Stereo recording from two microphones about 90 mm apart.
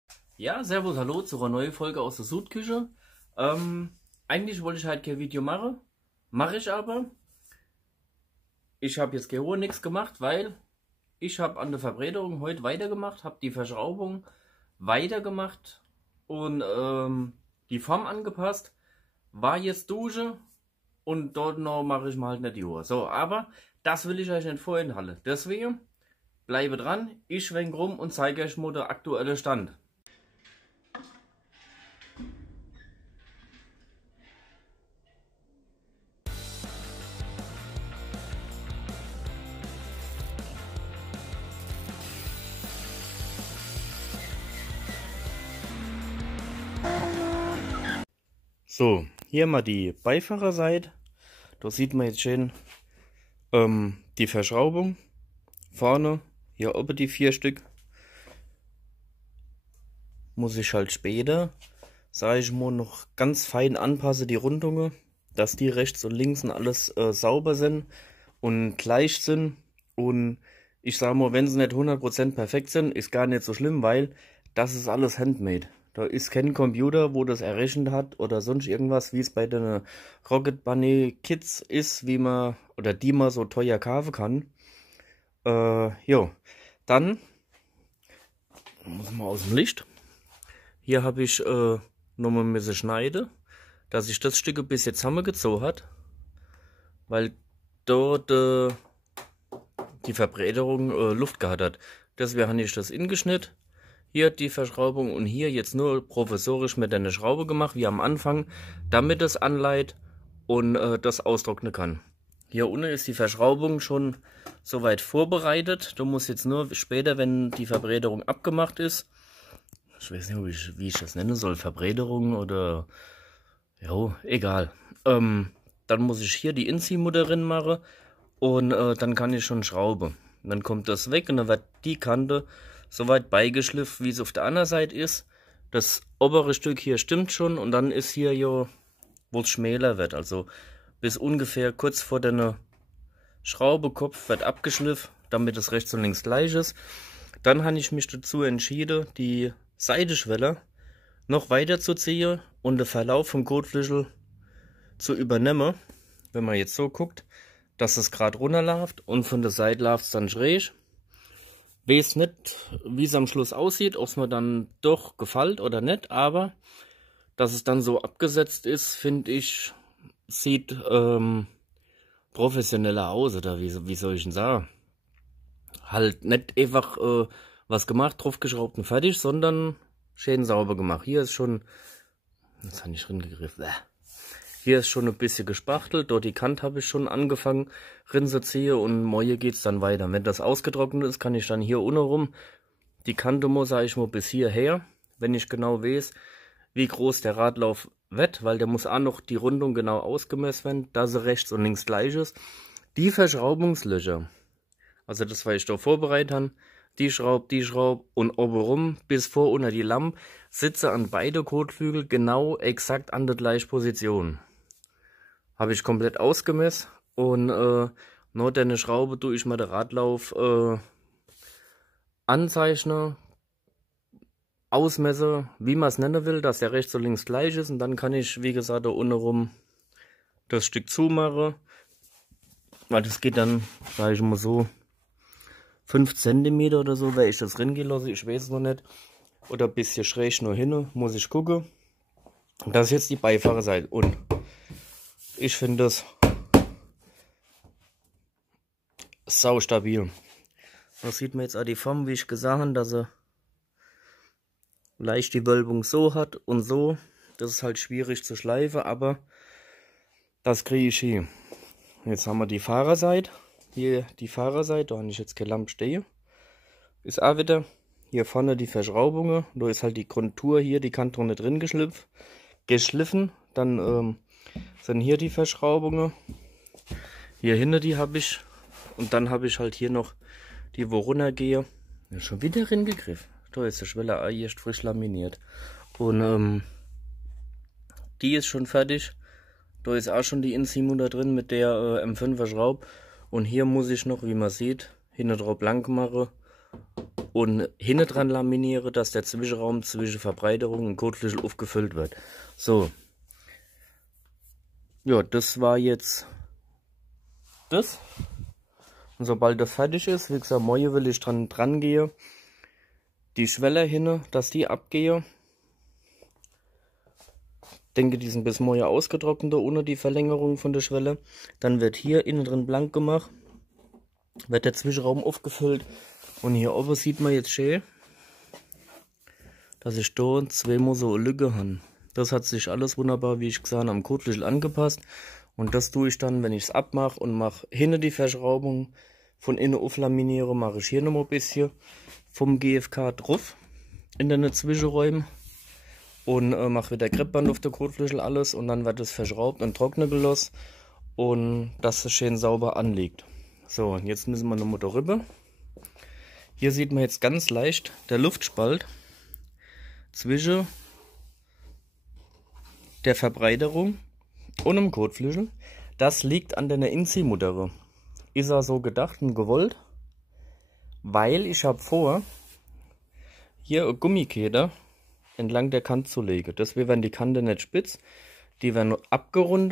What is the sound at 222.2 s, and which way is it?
Speech, 50° right (ahead or behind).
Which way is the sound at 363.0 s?
5° left (ahead or behind).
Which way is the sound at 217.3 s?
50° right (ahead or behind).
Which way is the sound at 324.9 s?
50° right (ahead or behind).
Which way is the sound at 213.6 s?
20° right (ahead or behind).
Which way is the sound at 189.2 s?
50° right (ahead or behind).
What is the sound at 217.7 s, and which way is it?
Speech, 30° right (ahead or behind).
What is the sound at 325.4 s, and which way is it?
Speech, 80° right.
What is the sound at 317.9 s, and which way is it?
Speech, 15° right (ahead or behind).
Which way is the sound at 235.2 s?
35° right (ahead or behind).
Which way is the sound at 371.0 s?
30° right (ahead or behind).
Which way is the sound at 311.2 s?
15° right (ahead or behind).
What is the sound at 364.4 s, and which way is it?
Speech, 15° right (ahead or behind).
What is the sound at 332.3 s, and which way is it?
Speech, 5° right (ahead or behind).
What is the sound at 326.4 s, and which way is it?
Speech, 15° right (ahead or behind).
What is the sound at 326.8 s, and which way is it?
Speech, 5° right (ahead or behind).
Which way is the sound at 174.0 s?
90° right.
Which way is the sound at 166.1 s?
90° right.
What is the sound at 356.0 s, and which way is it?
Speech, 5° left (ahead or behind).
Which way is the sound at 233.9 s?
15° right (ahead or behind).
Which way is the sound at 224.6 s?
35° right (ahead or behind).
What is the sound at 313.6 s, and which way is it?
Speech, 15° right (ahead or behind).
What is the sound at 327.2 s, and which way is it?
Speech, 15° right (ahead or behind).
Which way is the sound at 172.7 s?
90° right.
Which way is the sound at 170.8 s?
90° right.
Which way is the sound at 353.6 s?
20° right (ahead or behind).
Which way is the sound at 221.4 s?
45° right (ahead or behind).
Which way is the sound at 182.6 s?
50° right (ahead or behind).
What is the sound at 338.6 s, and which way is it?
Speech, 45° right (ahead or behind).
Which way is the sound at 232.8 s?
5° left (ahead or behind).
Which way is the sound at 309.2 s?
10° right (ahead or behind).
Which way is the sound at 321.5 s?
10° right (ahead or behind).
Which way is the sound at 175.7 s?
80° right.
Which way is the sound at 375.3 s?
15° right (ahead or behind).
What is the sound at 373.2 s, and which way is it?
Speech, centre (ahead or behind).